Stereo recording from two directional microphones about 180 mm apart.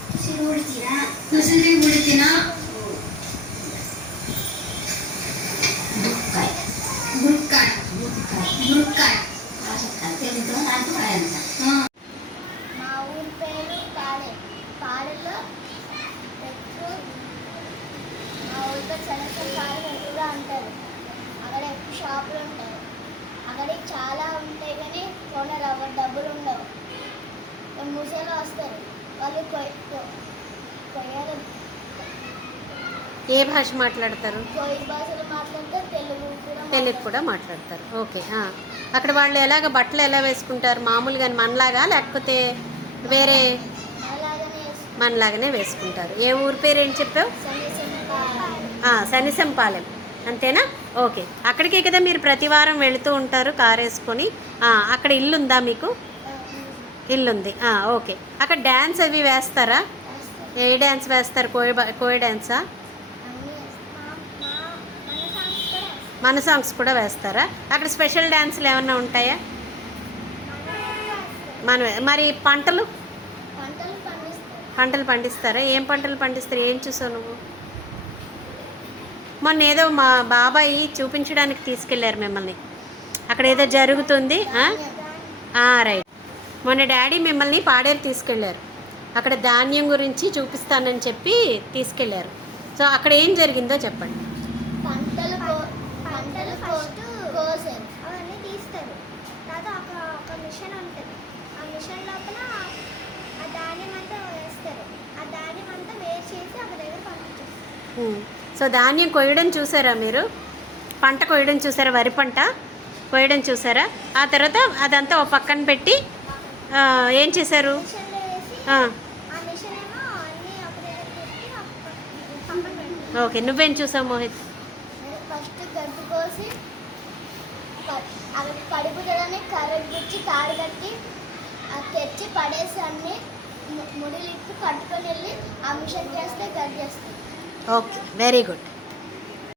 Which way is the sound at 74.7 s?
15° right (ahead or behind).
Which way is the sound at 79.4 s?
15° right (ahead or behind).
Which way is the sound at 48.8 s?
15° right (ahead or behind).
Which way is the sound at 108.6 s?
15° right (ahead or behind).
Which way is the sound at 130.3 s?
20° right (ahead or behind).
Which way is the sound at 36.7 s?
15° right (ahead or behind).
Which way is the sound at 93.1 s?
20° right (ahead or behind).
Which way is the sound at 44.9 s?
15° right (ahead or behind).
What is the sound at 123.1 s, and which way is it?
A woman's voice, 10° right (ahead or behind).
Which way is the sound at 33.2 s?
20° right (ahead or behind).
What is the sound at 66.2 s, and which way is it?
A woman's voice, 15° right (ahead or behind).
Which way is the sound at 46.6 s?
15° right (ahead or behind).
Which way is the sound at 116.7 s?
10° right (ahead or behind).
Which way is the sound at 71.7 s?
15° right (ahead or behind).